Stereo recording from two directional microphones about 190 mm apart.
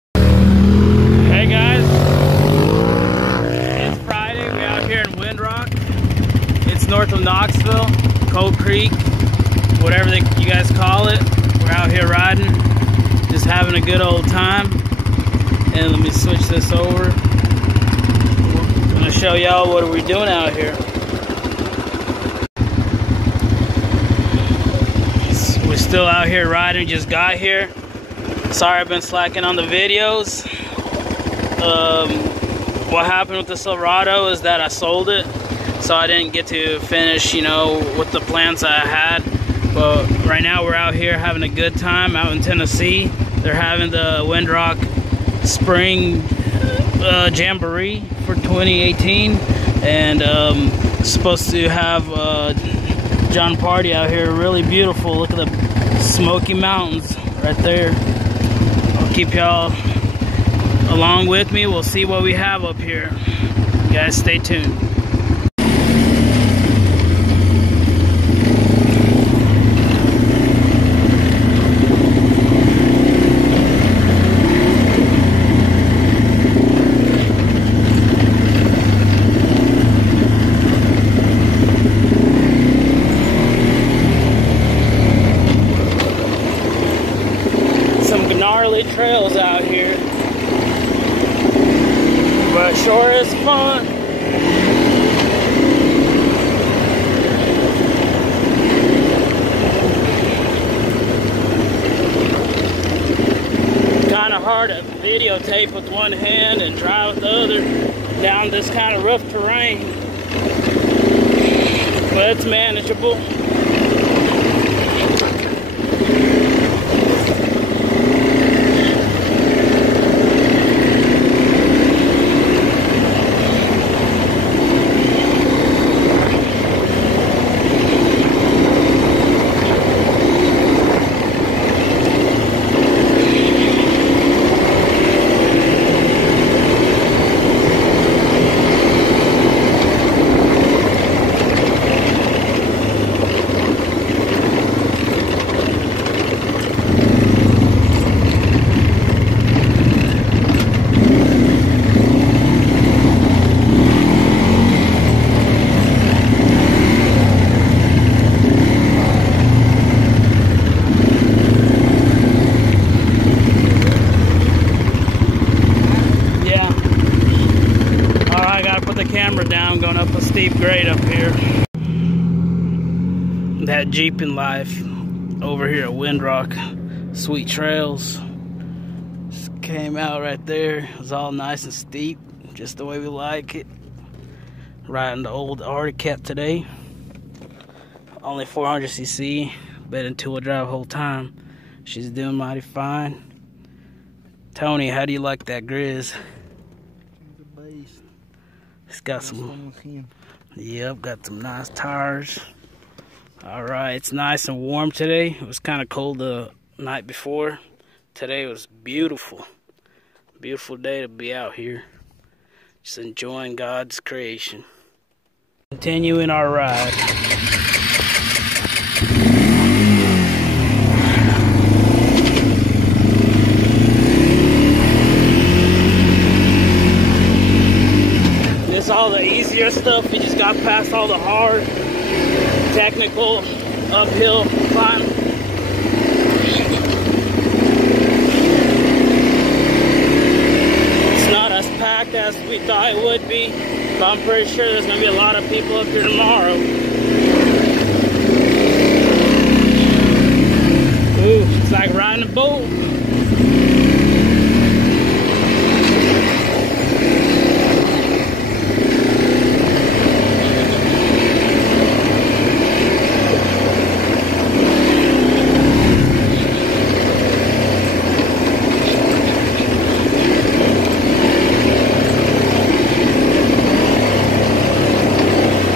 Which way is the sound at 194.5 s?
Centre (ahead or behind).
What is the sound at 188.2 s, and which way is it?
Speech, centre (ahead or behind).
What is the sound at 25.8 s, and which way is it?
Speech, centre (ahead or behind).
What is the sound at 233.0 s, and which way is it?
Speech, 25° right (ahead or behind).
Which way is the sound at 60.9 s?
5° left (ahead or behind).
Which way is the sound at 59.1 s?
10° left (ahead or behind).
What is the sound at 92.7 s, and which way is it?
Speech, 30° right (ahead or behind).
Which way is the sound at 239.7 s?
50° left (ahead or behind).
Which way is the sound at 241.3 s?
25° right (ahead or behind).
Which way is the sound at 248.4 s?
50° left (ahead or behind).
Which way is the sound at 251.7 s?
35° right (ahead or behind).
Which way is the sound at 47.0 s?
Centre (ahead or behind).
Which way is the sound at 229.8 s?
20° right (ahead or behind).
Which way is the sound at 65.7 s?
40° left (ahead or behind).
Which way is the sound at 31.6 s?
5° left (ahead or behind).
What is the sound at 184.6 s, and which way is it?
Speech, centre (ahead or behind).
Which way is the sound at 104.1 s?
25° right (ahead or behind).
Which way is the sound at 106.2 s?
25° right (ahead or behind).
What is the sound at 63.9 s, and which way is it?
Speech, 5° left (ahead or behind).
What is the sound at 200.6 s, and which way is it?
Speech, 10° right (ahead or behind).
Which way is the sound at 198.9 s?
Centre (ahead or behind).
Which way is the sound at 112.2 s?
35° right (ahead or behind).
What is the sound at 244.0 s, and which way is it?
Speech, 25° right (ahead or behind).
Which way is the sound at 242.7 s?
25° right (ahead or behind).